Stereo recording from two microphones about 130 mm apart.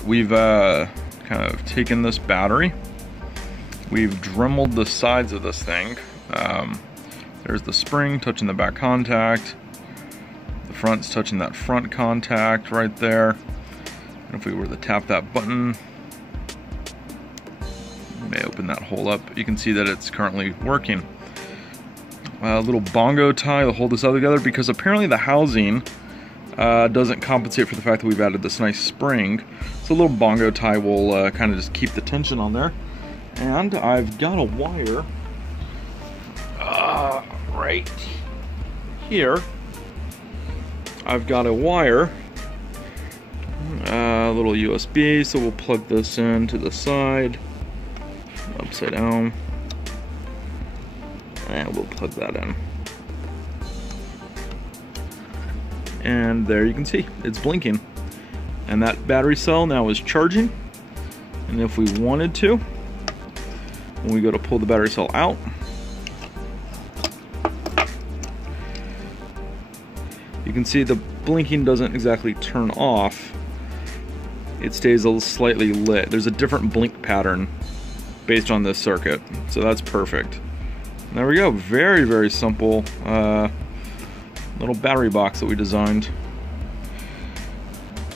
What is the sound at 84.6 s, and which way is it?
Speech, 5° left (ahead or behind).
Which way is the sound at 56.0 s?
5° left (ahead or behind).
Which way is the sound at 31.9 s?
25° right (ahead or behind).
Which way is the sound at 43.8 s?
Centre (ahead or behind).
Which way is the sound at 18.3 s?
5° right (ahead or behind).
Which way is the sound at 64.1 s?
Centre (ahead or behind).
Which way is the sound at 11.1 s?
Centre (ahead or behind).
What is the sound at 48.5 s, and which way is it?
Speech, 5° left (ahead or behind).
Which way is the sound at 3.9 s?
Centre (ahead or behind).